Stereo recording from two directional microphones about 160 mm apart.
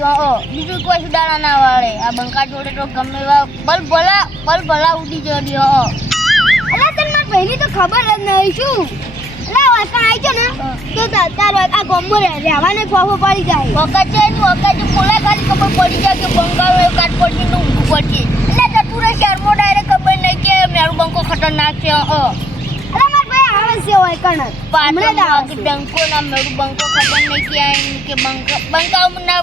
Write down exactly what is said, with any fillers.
બીજું કોઈ સુધારા ના વાળે આ બંકા જોડે તો ગમે એવા બલ ભલા બલ ભલા ઉડી જડી હો અલા તને માર પહેલી તો ખબર જ નહીં શું અલા વાસણ આવી છે ને તો તાર આ ગોમો રહેવાને ફોફો પડી જાય વખત છે ને વખત પોલા ખાલી ખબર પડી જાય કે બંકા કાટ પડતી નું ઊભું પડતી એટલે જતું રહે શર્મો ડાયરેક્ટ ખબર નહીં કે મારું બંકો ખતરનાક છે અ અલા માર ભાઈ આવે છે હોય કણ પાટણ ડંકો ના મારું બંકો ખબર નહીં કે કે બંકા બંકા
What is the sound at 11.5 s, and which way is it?
Speech, centre (ahead or behind).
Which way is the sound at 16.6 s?
15° left (ahead or behind).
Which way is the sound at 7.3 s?
15° left (ahead or behind).